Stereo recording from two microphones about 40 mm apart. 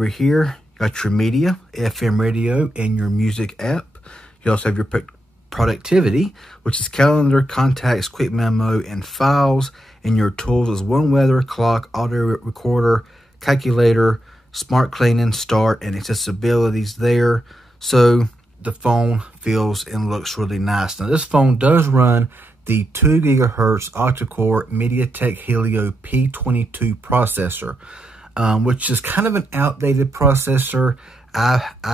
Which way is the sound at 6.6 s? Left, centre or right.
Left.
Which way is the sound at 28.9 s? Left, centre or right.
Right.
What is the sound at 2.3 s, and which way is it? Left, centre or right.
Speech, right.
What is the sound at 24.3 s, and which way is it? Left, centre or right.
Speech, right.